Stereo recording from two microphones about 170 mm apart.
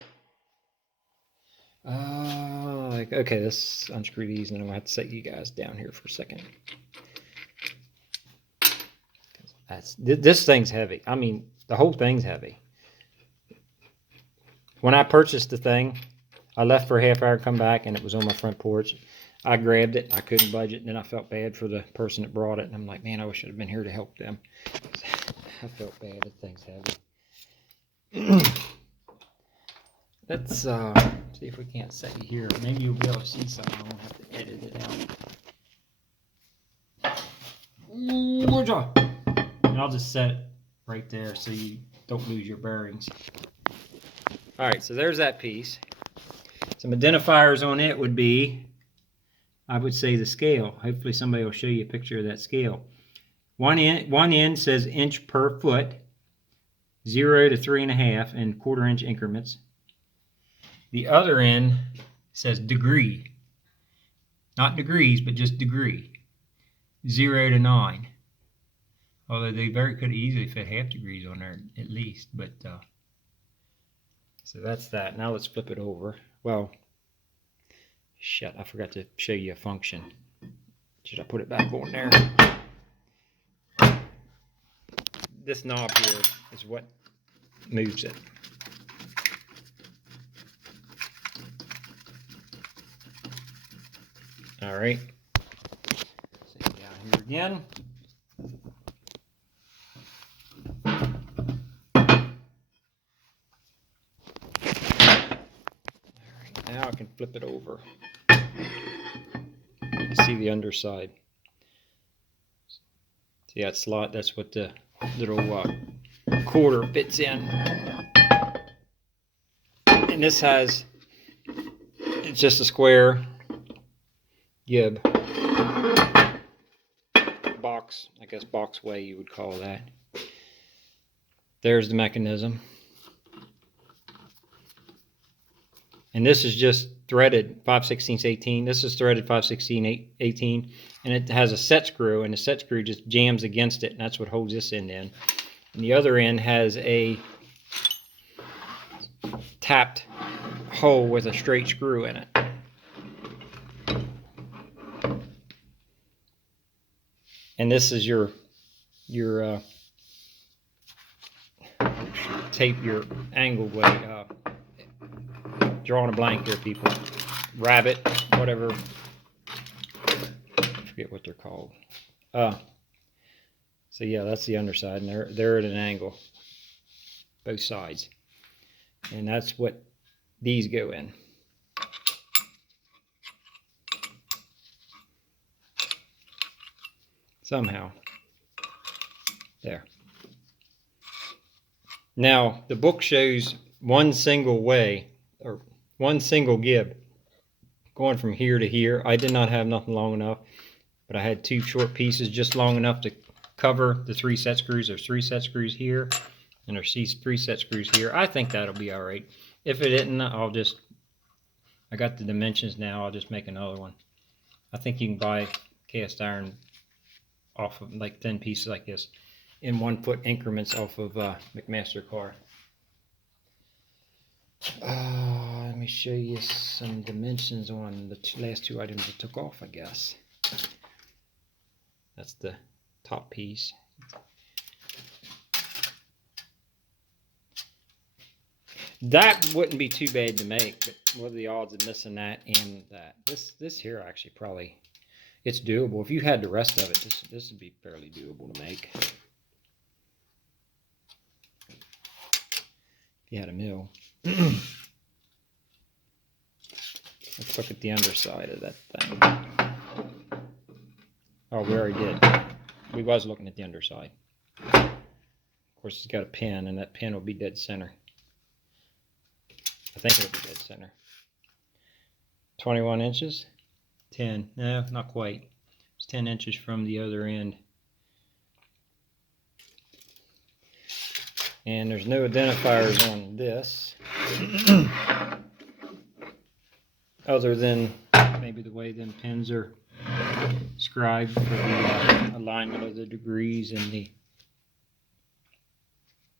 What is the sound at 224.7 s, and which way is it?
Speech, 20° right (ahead or behind).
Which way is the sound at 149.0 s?
10° right (ahead or behind).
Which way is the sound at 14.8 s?
15° right (ahead or behind).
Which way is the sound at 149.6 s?
5° right (ahead or behind).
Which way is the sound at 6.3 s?
Centre (ahead or behind).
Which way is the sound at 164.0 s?
5° right (ahead or behind).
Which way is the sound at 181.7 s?
5° right (ahead or behind).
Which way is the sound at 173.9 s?
10° right (ahead or behind).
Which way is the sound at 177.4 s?
Centre (ahead or behind).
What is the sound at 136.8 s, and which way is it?
Speech, 5° right (ahead or behind).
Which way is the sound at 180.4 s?
5° right (ahead or behind).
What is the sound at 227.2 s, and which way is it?
Speech, 25° right (ahead or behind).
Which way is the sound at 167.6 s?
5° right (ahead or behind).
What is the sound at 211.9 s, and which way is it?
Speech, centre (ahead or behind).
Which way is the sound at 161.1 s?
10° right (ahead or behind).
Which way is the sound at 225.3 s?
25° right (ahead or behind).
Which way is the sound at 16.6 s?
15° right (ahead or behind).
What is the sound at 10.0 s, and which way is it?
Cutlery, 20° right (ahead or behind).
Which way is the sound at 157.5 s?
Centre (ahead or behind).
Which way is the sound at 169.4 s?
5° right (ahead or behind).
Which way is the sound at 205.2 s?
Centre (ahead or behind).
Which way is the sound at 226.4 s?
40° right (ahead or behind).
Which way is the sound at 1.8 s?
25° right (ahead or behind).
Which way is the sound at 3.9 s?
10° right (ahead or behind).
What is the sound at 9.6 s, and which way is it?
Speech, 20° right (ahead or behind).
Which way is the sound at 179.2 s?
15° right (ahead or behind).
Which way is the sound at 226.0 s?
20° right (ahead or behind).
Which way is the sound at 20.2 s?
10° right (ahead or behind).